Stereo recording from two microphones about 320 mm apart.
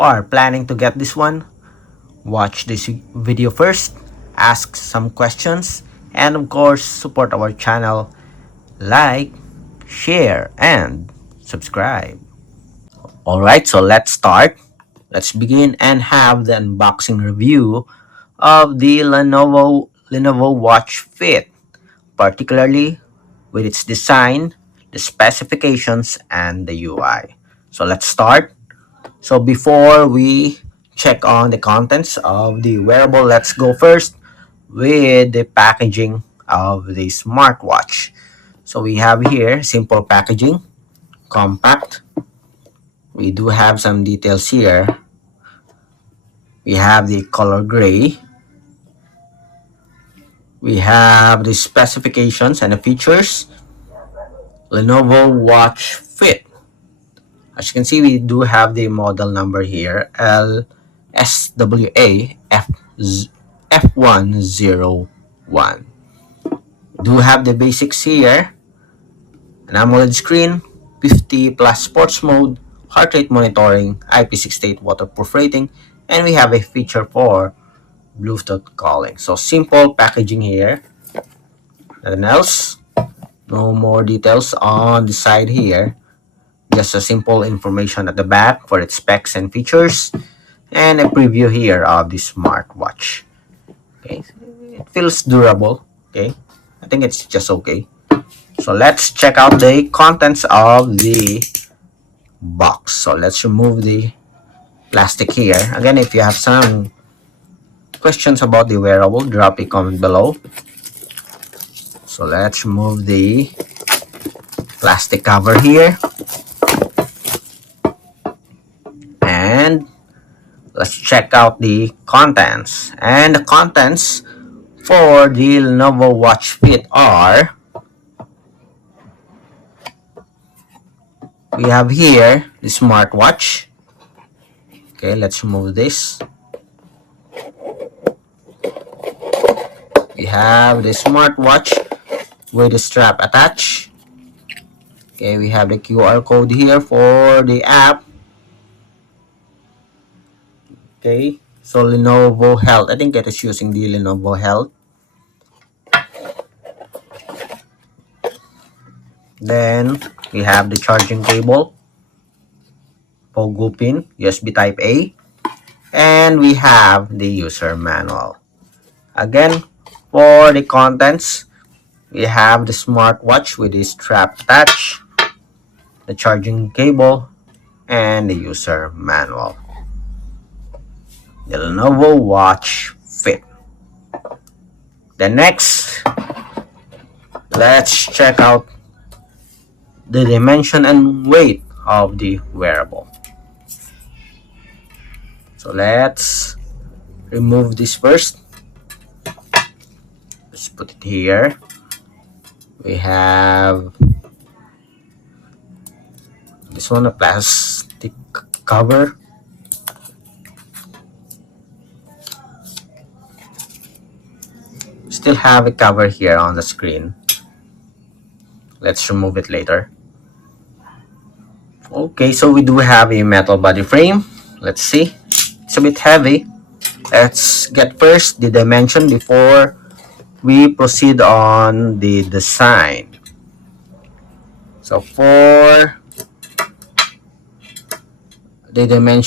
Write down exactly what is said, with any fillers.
are planning to get this one, watch this video first, ask some questions, and of course support our channel. Like, share, and subscribe. Alright, so let's start. Let's begin and have the unboxing review of the Lenovo Lenovo Watch Fit, particularly with its design, the specifications, and the U I. So let's start. So before we check on the contents of the wearable, let's go first with the packaging of the smartwatch. So we have here simple packaging, compact. We do have some details here. We have the color gray. We have the specifications and the features. Lenovo Watch Fit. As you can see, we do have the model number here, L S W A F one zero one. We do have the basics here. An AMOLED screen, fifty plus sports mode, heart rate monitoring, I P six eight waterproof rating, and we have a feature for Bluetooth calling. So simple packaging here. Nothing else. No more details on the side here. Just a simple information at the back for its specs and features, and a preview here of the smartwatch. Okay, it feels durable. Okay, I think it's just okay. So let's check out the contents of the box. So let's remove the plastic here. Again, if you have some questions about the wearable, drop a comment below. So let's remove the plastic cover here. And let's check out the contents. And the contents for the Lenovo Watch Fit are, we have here the smartwatch. Okay, let's remove this. We have the smartwatch with the strap attached. Okay, we have the Q R code here for the app. Okay, so Lenovo Health. I think it is using the Lenovo Health. Then we have the charging cable, Pogo pin, U S B Type A, and we have the user manual. Again, for the contents, we have the smartwatch with the strap attached, the charging cable, and the user manual. The Lenovo Watch Fit. The next, let's check out the dimension and weight of the wearable. So let's remove this first. Let's put it here. We have this one, a plastic cover. Still have a cover here on the screen. Let's remove it later. Okay, so we do have a metal body frame. Let's see. It's a bit heavy. Let's get first the dimension before we proceed on the design. So for the dimension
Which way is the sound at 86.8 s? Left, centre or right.
Centre.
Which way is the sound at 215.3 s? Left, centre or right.
Centre.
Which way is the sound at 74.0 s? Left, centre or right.
Centre.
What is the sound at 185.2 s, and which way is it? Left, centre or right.
Speech, centre.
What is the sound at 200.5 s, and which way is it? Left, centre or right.
Speech, centre.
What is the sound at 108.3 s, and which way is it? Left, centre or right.
Speech, centre.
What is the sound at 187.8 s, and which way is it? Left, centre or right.
Speech, centre.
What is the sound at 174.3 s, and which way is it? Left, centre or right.
Speech, centre.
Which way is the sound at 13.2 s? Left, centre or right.
Centre.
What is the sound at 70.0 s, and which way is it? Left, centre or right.
Speech, centre.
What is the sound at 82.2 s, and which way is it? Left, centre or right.
Speech, centre.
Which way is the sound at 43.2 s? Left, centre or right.
Centre.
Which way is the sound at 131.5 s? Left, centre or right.
Centre.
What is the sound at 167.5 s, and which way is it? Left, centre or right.
Speech, centre.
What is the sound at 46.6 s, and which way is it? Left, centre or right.
Speech, centre.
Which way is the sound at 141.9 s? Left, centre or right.
Centre.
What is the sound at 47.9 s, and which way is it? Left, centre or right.
Speech, centre.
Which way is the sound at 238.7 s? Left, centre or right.
Centre.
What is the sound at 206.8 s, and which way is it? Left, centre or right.
Speech, centre.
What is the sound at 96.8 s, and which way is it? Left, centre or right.
Speech, centre.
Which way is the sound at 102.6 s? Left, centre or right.
Centre.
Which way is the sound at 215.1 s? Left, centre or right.
Centre.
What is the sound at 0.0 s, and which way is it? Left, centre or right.
Speech, centre.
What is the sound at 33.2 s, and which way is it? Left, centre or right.
Speech, centre.